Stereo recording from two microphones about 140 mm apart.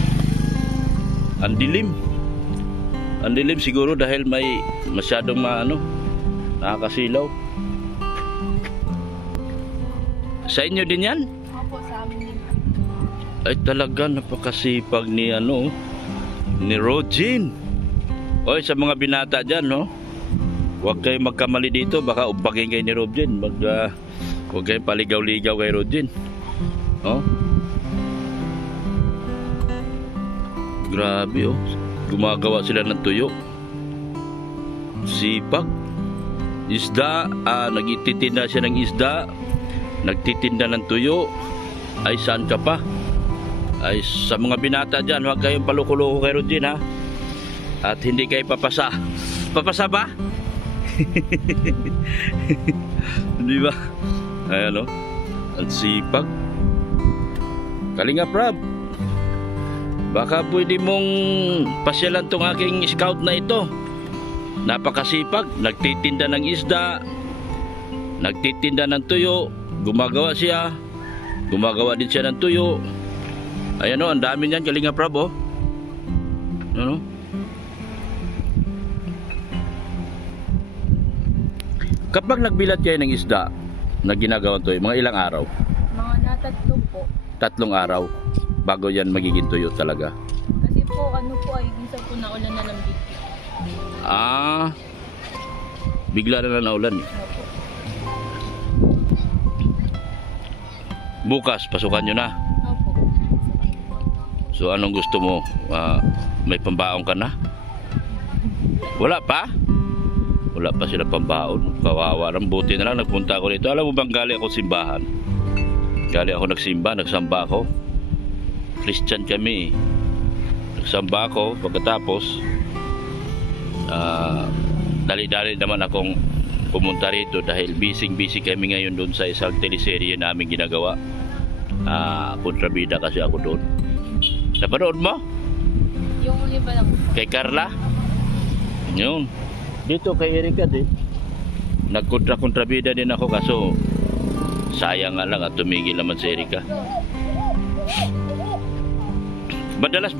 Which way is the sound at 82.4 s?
30° left (ahead or behind).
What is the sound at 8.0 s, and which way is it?
Music, 10° right (ahead or behind).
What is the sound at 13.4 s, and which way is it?
Speech, centre (ahead or behind).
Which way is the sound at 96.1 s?
25° left (ahead or behind).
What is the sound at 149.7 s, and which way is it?
Speech, 5° right (ahead or behind).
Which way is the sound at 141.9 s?
25° right (ahead or behind).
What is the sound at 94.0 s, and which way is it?
Speech, 25° left (ahead or behind).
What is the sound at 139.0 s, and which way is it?
Speech, 5° right (ahead or behind).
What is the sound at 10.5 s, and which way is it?
Speech, 5° left (ahead or behind).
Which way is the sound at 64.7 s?
Centre (ahead or behind).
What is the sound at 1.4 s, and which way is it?
Speech, 5° left (ahead or behind).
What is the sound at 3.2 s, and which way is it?
Speech, 10° left (ahead or behind).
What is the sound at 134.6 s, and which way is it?
Speech, 5° right (ahead or behind).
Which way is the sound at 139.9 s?
20° right (ahead or behind).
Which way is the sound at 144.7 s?
Centre (ahead or behind).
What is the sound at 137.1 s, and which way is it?
Speech, centre (ahead or behind).